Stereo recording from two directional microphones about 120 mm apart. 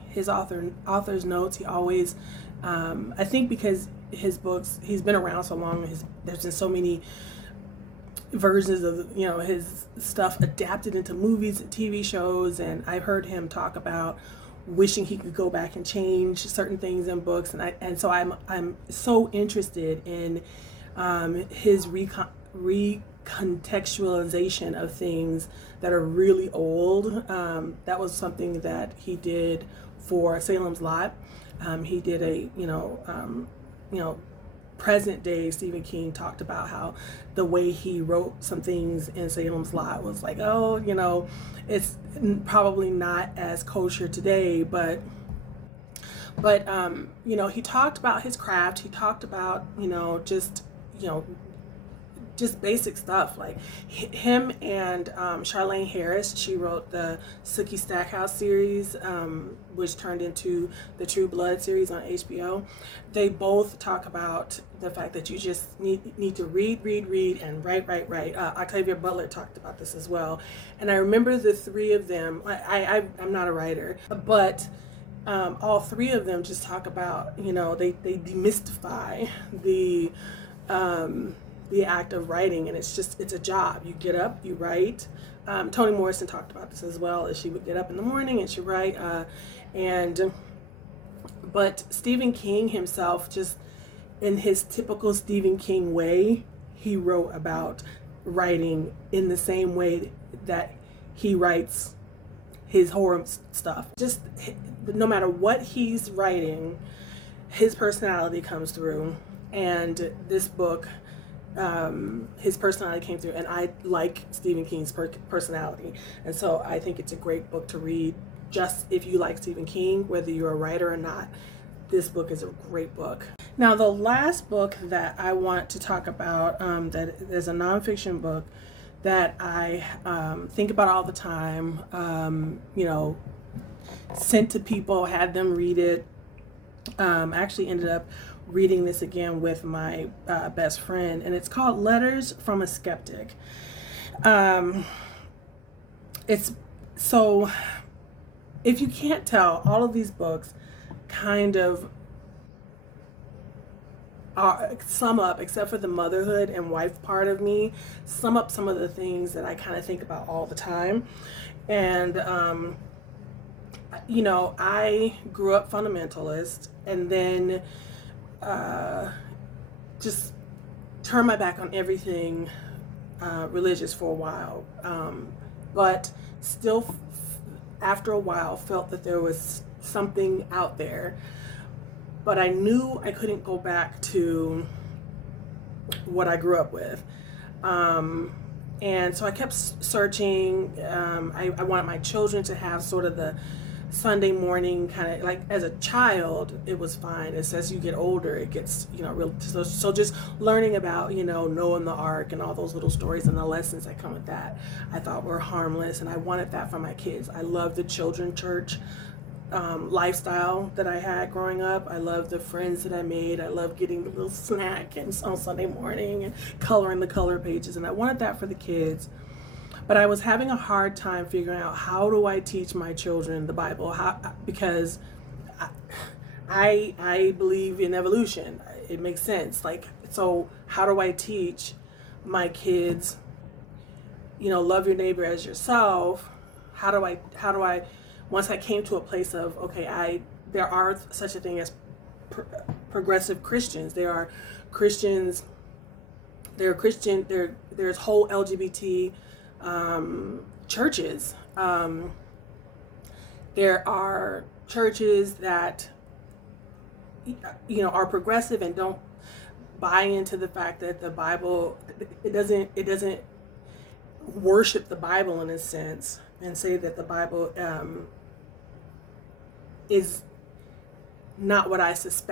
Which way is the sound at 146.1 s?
40° right (ahead or behind).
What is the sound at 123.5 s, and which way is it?
A woman's voice, 35° right (ahead or behind).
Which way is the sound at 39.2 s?
35° right (ahead or behind).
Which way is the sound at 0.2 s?
30° right (ahead or behind).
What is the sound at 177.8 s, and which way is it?
Speech, 40° right (ahead or behind).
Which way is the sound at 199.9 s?
30° right (ahead or behind).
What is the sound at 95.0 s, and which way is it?
A woman's voice, 35° right (ahead or behind).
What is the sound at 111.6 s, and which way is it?
A woman's voice, 30° right (ahead or behind).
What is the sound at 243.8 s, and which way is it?
Speech, 30° right (ahead or behind).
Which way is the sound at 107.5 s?
35° right (ahead or behind).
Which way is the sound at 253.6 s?
35° right (ahead or behind).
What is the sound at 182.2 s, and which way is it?
Speech, 35° right (ahead or behind).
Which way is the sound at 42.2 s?
35° right (ahead or behind).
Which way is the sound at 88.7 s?
35° right (ahead or behind).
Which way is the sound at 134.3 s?
35° right (ahead or behind).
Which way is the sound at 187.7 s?
35° right (ahead or behind).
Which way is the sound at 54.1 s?
35° right (ahead or behind).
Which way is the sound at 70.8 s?
35° right (ahead or behind).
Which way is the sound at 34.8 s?
30° right (ahead or behind).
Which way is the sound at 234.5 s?
40° right (ahead or behind).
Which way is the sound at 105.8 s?
35° right (ahead or behind).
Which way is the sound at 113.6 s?
40° right (ahead or behind).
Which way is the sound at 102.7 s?
35° right (ahead or behind).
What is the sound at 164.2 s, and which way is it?
Speech, 40° right (ahead or behind).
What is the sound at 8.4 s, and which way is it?
Speech, 30° right (ahead or behind).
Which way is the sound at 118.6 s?
35° right (ahead or behind).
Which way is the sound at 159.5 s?
35° right (ahead or behind).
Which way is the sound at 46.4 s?
35° right (ahead or behind).